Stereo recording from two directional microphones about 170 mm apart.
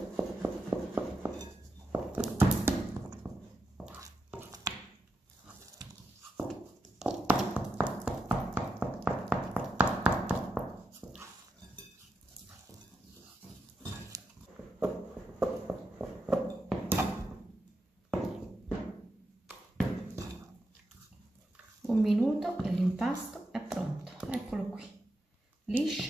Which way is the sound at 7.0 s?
5° right (ahead or behind).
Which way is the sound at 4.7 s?
20° right (ahead or behind).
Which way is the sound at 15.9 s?
5° right (ahead or behind).